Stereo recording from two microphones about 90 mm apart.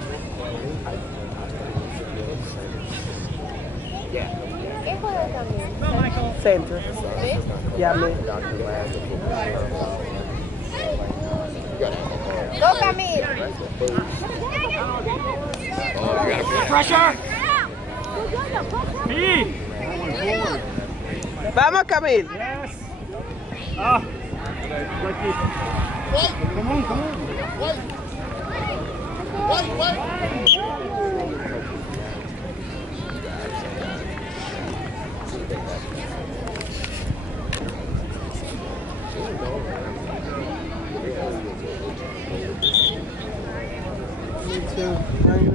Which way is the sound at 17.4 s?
20° right (ahead or behind).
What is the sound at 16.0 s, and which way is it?
Speech, 15° left (ahead or behind).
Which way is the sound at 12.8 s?
25° left (ahead or behind).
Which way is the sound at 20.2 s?
Centre (ahead or behind).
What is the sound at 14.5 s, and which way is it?
Hubbub, 5° right (ahead or behind).